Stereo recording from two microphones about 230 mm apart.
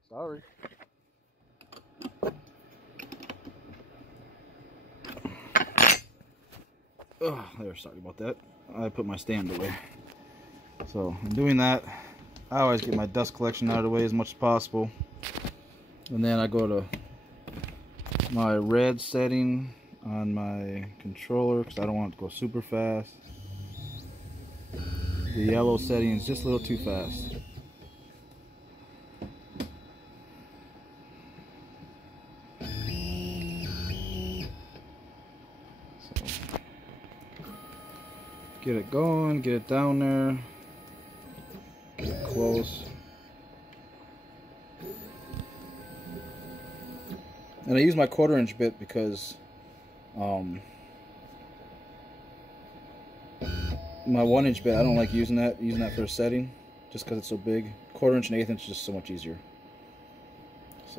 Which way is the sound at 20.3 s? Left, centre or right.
Centre.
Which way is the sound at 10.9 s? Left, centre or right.
Centre.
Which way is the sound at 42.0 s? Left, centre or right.
Centre.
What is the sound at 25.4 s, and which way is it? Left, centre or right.
Speech, centre.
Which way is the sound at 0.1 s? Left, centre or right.
Centre.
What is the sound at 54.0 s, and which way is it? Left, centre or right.
Speech, centre.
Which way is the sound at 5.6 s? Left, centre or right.
Left.